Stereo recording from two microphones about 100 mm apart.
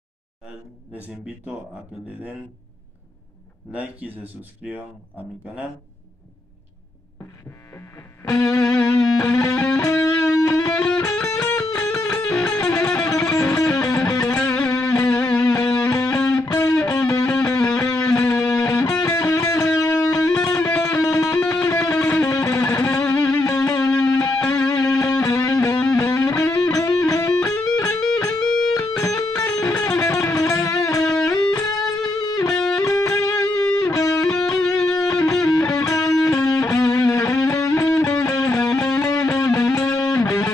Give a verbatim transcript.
Les invito a que le den like y se suscriban a mi canal.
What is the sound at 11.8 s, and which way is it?
Music, 5° left (ahead or behind).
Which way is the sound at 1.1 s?
10° right (ahead or behind).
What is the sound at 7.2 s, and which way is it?
Music, 20° left (ahead or behind).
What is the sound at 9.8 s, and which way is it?
Music, 30° left (ahead or behind).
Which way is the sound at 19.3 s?
30° left (ahead or behind).